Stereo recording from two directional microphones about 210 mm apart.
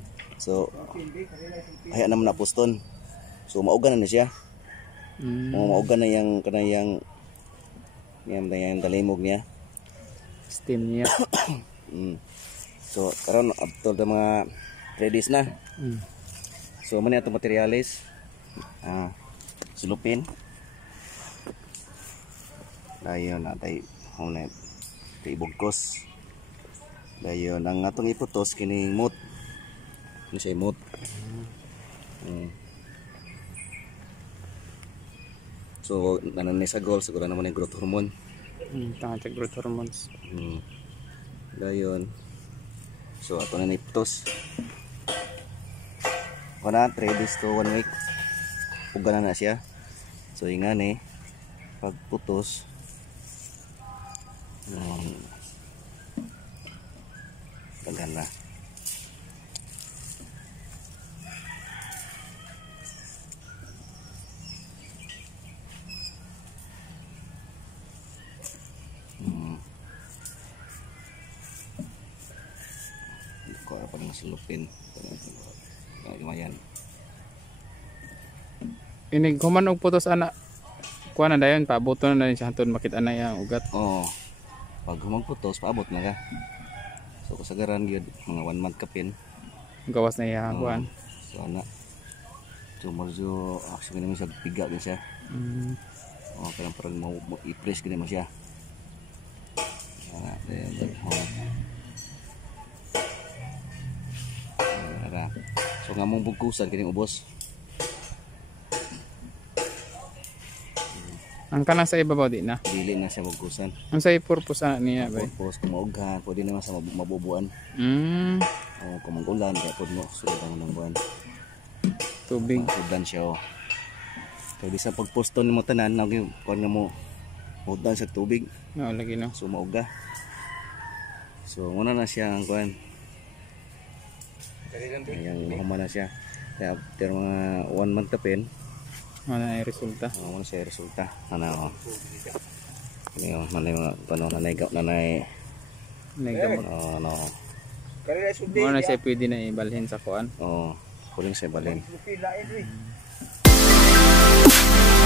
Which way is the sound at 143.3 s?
45° left (ahead or behind).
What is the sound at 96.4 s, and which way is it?
Speech, 20° left (ahead or behind).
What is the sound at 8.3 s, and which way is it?
Speech, 35° left (ahead or behind).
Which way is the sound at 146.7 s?
50° left (ahead or behind).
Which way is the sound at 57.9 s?
40° left (ahead or behind).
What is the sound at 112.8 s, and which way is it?
Speech, 25° left (ahead or behind).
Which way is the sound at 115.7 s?
25° left (ahead or behind).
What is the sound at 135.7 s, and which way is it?
Speech, 40° left (ahead or behind).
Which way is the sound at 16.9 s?
40° left (ahead or behind).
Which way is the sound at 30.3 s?
25° left (ahead or behind).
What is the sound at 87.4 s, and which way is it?
Speech, 25° left (ahead or behind).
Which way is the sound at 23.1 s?
15° left (ahead or behind).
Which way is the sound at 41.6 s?
30° left (ahead or behind).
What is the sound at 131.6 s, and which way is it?
Speech, 40° left (ahead or behind).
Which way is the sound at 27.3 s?
20° left (ahead or behind).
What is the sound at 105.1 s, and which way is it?
Speech, 25° left (ahead or behind).